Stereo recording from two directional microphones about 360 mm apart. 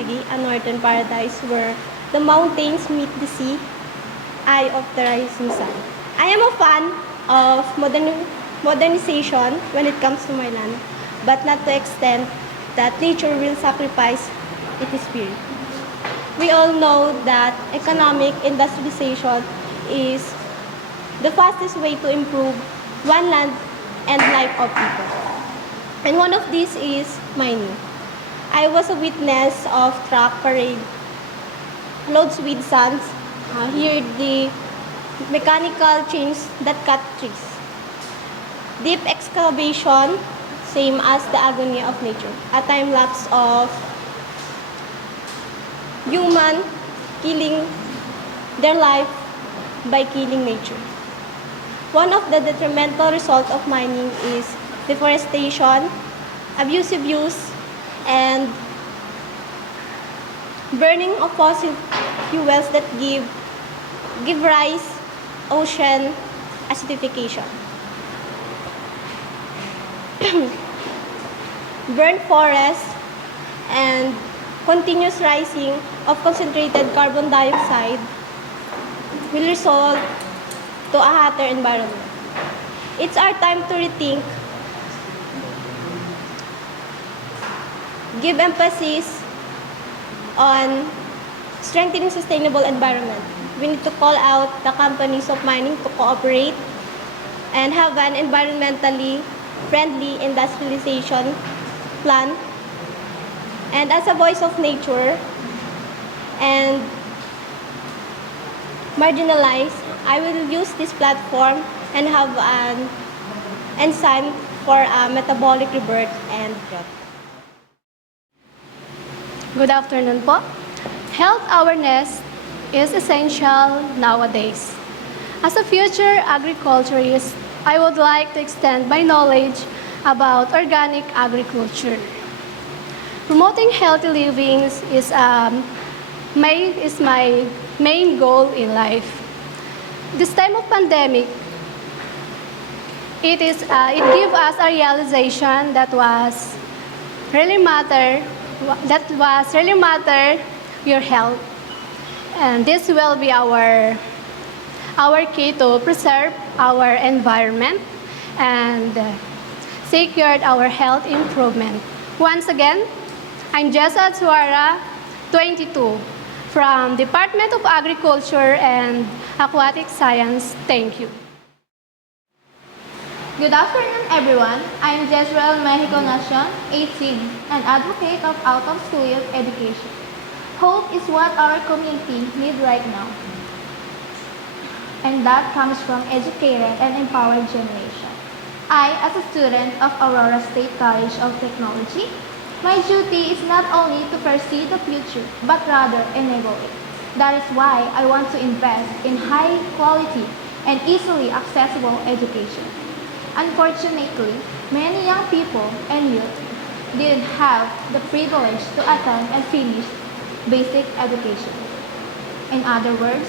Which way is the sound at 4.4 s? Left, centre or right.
Centre.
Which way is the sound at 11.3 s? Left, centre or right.
Centre.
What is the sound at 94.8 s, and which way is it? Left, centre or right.
A woman's voice, centre.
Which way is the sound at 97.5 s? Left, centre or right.
Centre.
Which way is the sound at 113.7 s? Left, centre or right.
Centre.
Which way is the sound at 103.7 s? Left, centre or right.
Centre.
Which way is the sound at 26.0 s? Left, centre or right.
Centre.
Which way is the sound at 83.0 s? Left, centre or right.
Centre.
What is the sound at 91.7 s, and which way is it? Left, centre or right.
Speech, centre.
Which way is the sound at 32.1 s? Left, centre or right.
Centre.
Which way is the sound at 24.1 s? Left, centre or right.
Centre.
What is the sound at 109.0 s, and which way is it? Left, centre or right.
Speech, centre.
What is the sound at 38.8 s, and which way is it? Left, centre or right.
A woman's voice, centre.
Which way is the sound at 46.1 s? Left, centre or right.
Centre.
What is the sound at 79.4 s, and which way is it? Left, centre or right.
Speech, centre.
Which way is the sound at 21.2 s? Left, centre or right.
Centre.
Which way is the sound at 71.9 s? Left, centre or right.
Centre.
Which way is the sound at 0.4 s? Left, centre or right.
Centre.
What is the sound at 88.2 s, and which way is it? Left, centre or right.
A woman's voice, centre.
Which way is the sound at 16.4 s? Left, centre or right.
Centre.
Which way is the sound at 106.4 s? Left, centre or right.
Centre.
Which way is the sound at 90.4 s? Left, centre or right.
Centre.